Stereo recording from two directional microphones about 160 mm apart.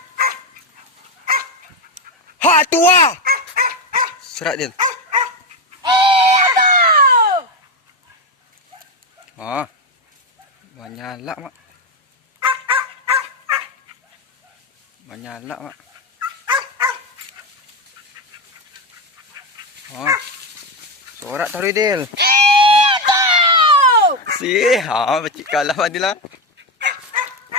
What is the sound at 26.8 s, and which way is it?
Dog, 90° right.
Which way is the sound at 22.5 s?
35° right (ahead or behind).